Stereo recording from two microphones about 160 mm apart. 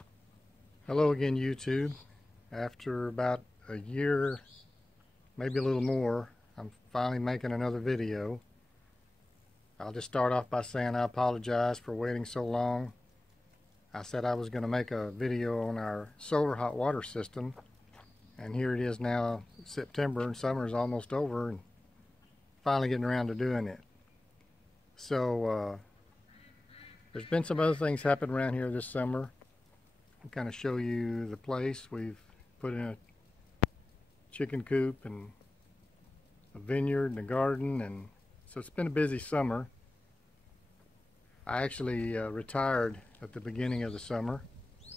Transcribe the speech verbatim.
Hello again, YouTube. After about a year, maybe a little more, I'm finally making another video. I'll just start off by saying I apologize for waiting so long. I said I was going to make a video on our solar hot water system, and here it is now, September, and summer is almost over, and finally getting around to doing it. So uh, there's been some other things happen around here this summer. I'll kind of show you the place. We've put in a chicken coop and a vineyard and a garden, and so it's been a busy summer. I actually uh, retired at the beginning of the summer,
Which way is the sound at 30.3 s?
5° left (ahead or behind).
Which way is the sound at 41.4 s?
5° left (ahead or behind).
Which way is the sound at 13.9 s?
5° left (ahead or behind).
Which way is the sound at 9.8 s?
5° left (ahead or behind).